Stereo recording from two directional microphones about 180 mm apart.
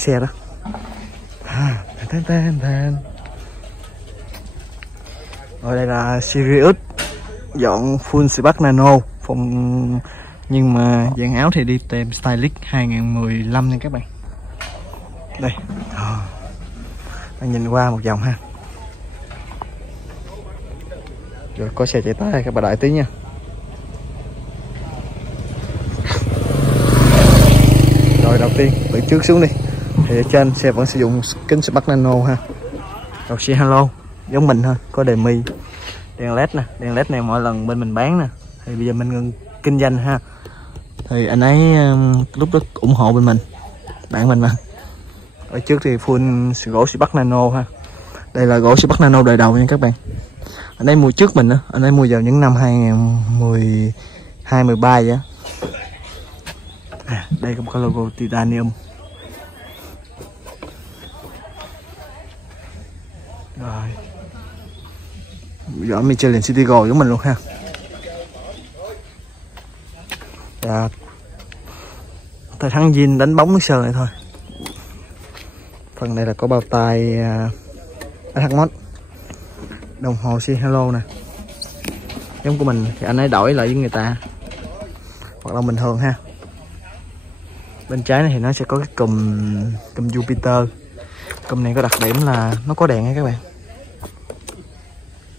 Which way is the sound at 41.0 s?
30° right (ahead or behind).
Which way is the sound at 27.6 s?
45° right (ahead or behind).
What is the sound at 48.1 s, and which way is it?
Speech, 15° right (ahead or behind).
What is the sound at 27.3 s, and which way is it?
Vehicle, 30° right (ahead or behind).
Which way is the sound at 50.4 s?
25° right (ahead or behind).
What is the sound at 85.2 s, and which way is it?
Speech, 15° right (ahead or behind).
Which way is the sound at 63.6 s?
10° right (ahead or behind).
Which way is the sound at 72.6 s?
10° right (ahead or behind).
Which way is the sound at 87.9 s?
10° right (ahead or behind).